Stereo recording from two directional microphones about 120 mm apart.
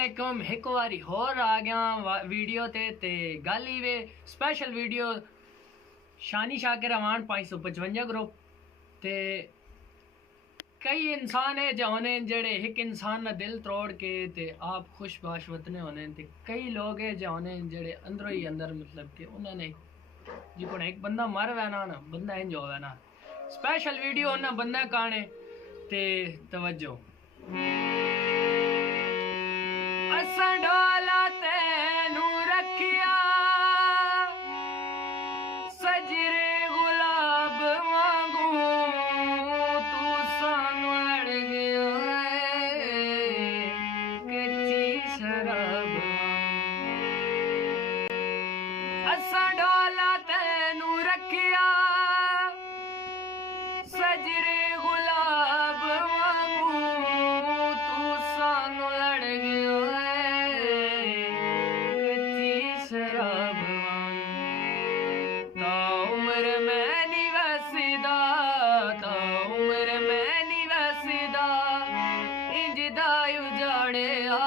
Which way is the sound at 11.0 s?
15° right (ahead or behind).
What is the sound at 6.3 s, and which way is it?
Speech, 15° right (ahead or behind).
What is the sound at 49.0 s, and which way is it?
Music, 15° right (ahead or behind).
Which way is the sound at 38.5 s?
25° left (ahead or behind).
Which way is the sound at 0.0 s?
15° right (ahead or behind).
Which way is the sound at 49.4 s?
5° right (ahead or behind).